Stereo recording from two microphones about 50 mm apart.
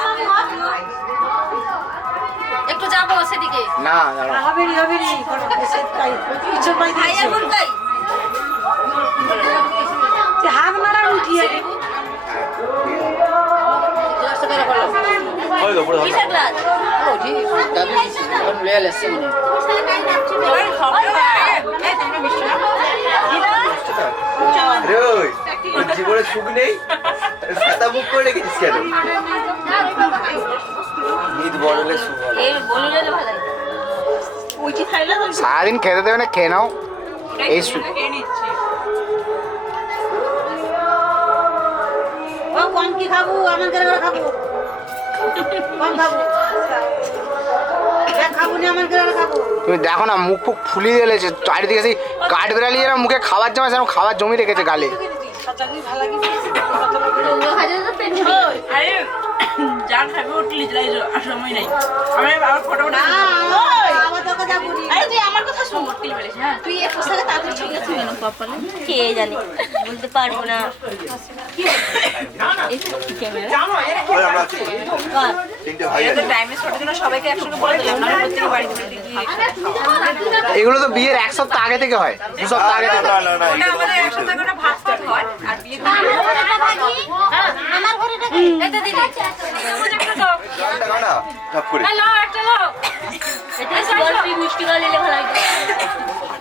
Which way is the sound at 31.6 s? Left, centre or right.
Right.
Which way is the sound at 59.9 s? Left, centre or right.
Centre.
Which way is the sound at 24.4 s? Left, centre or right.
Right.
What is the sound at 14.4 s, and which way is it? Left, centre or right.
Chatter, centre.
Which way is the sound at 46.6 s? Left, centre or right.
Right.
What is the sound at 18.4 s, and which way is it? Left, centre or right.
Speech, centre.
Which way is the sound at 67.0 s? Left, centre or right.
Centre.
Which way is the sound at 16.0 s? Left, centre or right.
Right.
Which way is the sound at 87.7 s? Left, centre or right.
Centre.